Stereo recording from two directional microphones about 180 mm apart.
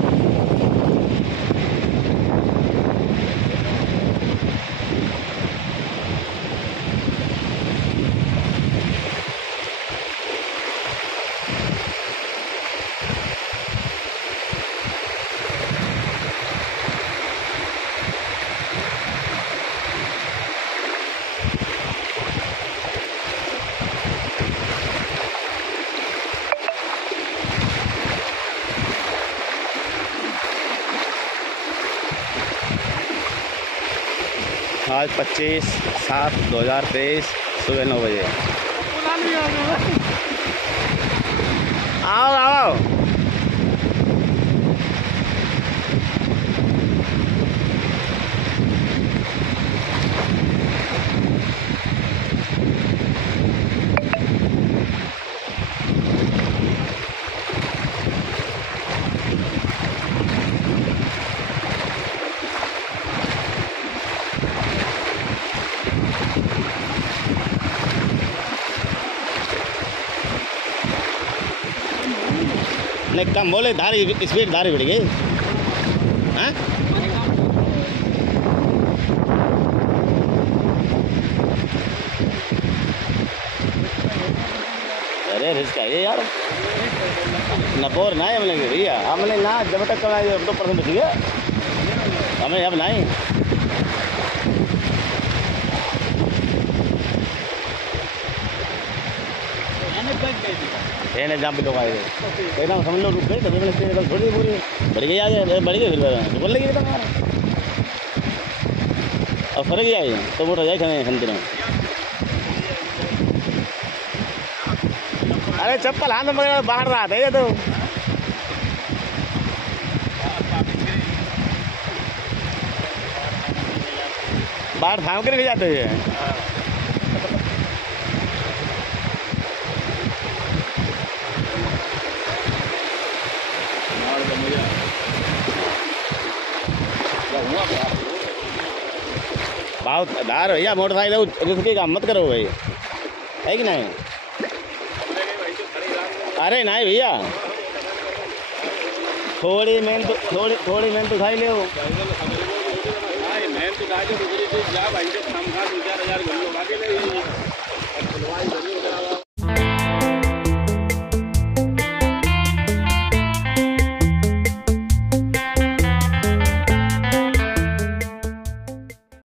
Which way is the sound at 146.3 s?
30° left (ahead or behind).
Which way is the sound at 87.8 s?
25° left (ahead or behind).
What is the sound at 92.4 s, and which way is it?
Speech, 25° left (ahead or behind).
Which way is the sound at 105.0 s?
30° left (ahead or behind).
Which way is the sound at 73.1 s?
40° left (ahead or behind).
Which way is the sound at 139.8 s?
20° left (ahead or behind).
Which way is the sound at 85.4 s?
15° left (ahead or behind).